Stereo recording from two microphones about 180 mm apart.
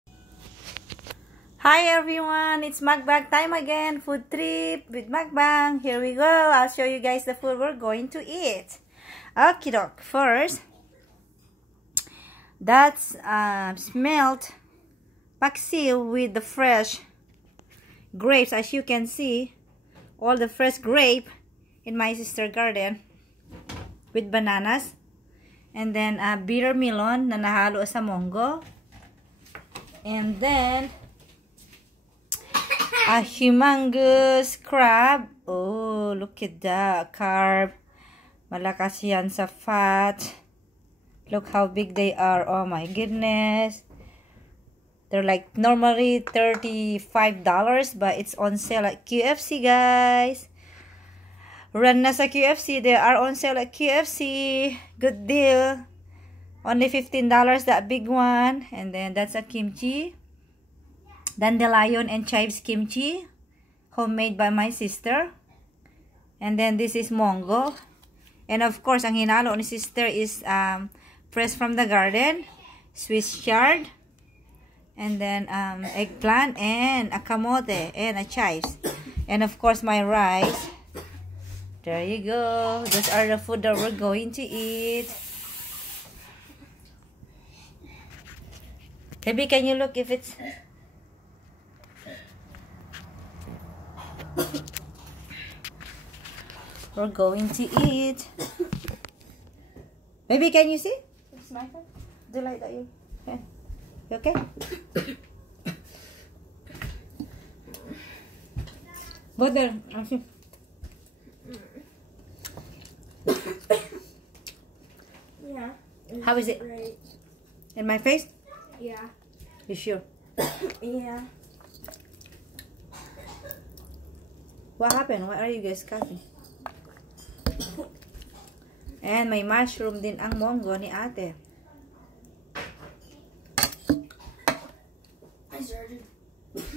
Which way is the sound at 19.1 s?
50° left (ahead or behind).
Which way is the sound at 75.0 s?
5° right (ahead or behind).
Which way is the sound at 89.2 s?
Centre (ahead or behind).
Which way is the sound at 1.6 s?
5° left (ahead or behind).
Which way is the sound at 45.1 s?
5° right (ahead or behind).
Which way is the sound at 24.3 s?
Centre (ahead or behind).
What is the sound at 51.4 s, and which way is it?
A woman's voice, centre (ahead or behind).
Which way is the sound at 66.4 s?
5° right (ahead or behind).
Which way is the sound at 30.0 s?
25° right (ahead or behind).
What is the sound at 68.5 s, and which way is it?
Speech, centre (ahead or behind).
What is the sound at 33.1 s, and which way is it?
Speech, centre (ahead or behind).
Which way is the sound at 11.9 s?
10° right (ahead or behind).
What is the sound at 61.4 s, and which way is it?
A woman's voice, 10° right (ahead or behind).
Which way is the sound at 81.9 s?
5° right (ahead or behind).